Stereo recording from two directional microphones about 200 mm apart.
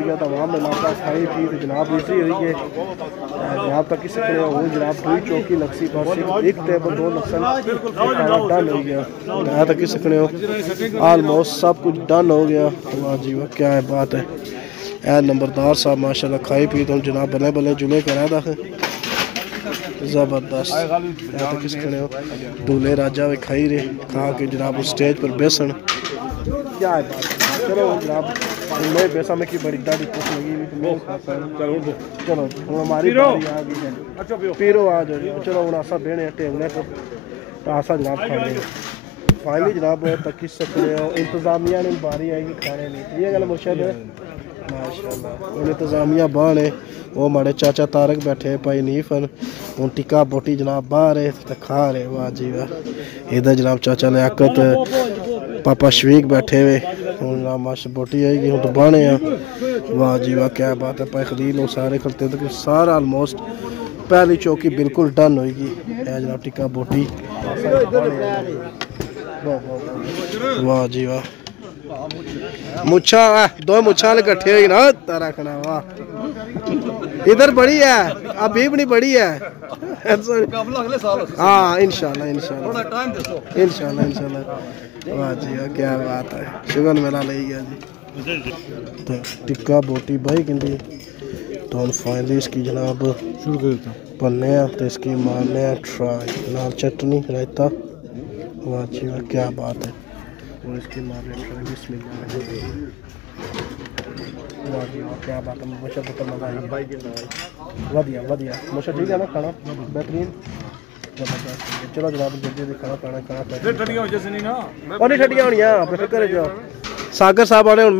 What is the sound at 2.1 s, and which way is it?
Speech, 5° right (ahead or behind).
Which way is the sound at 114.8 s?
5° right (ahead or behind).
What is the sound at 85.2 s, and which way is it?
A man's voice, 10° left (ahead or behind).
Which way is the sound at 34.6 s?
10° right (ahead or behind).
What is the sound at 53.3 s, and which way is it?
Speech, 40° left (ahead or behind).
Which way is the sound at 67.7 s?
50° right (ahead or behind).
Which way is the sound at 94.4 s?
Centre (ahead or behind).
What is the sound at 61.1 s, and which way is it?
Speech, 5° left (ahead or behind).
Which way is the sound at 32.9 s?
15° right (ahead or behind).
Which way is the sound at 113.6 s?
30° right (ahead or behind).